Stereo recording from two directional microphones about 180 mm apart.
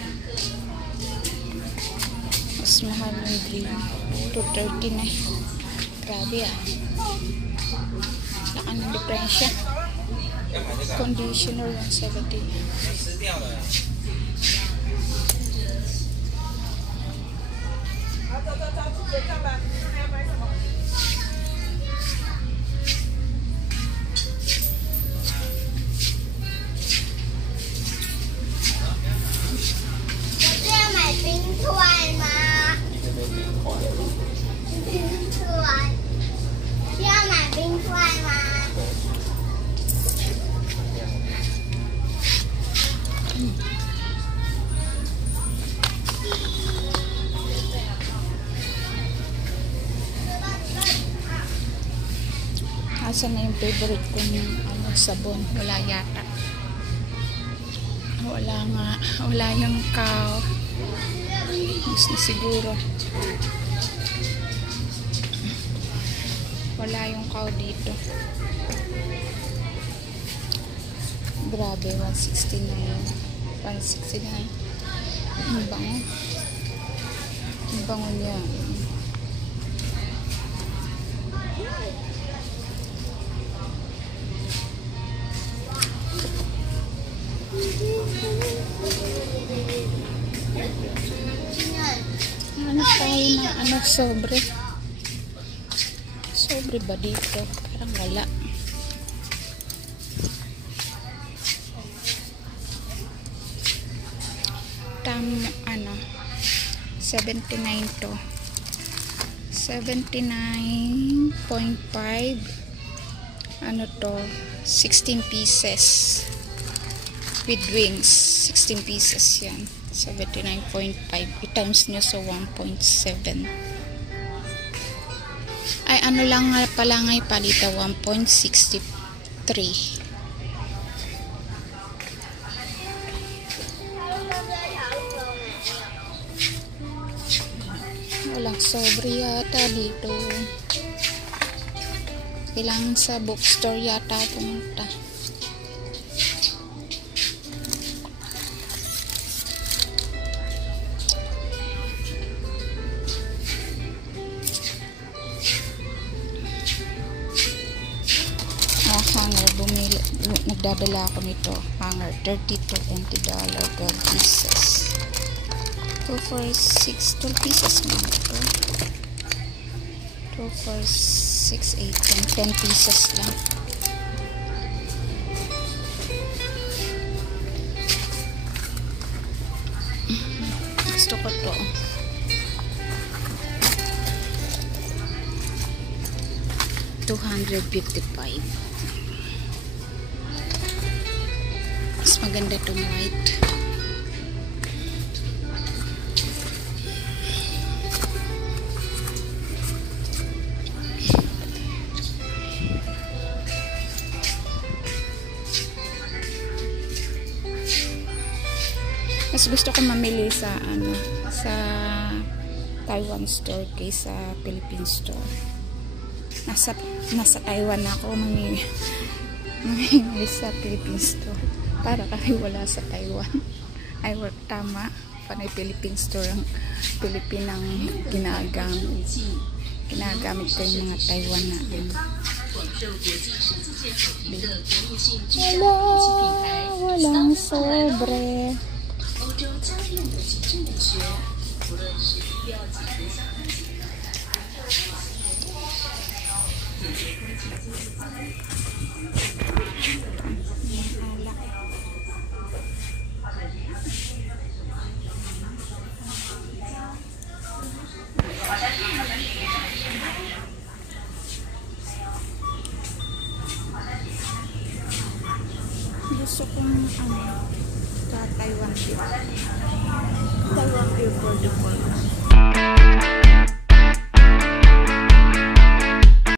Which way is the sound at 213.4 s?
20° left (ahead or behind).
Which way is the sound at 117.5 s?
30° left (ahead or behind).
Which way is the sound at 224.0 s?
10° left (ahead or behind).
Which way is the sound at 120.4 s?
25° left (ahead or behind).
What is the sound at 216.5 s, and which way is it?
Speech, 30° left (ahead or behind).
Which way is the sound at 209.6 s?
25° left (ahead or behind).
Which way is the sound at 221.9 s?
10° left (ahead or behind).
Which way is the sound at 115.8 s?
35° left (ahead or behind).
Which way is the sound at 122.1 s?
40° left (ahead or behind).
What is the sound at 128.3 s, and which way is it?
A woman's voice, 85° left.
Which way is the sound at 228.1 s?
15° left (ahead or behind).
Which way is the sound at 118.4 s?
70° left (ahead or behind).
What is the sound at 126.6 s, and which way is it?
A woman's voice, 30° left (ahead or behind).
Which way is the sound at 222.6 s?
25° left (ahead or behind).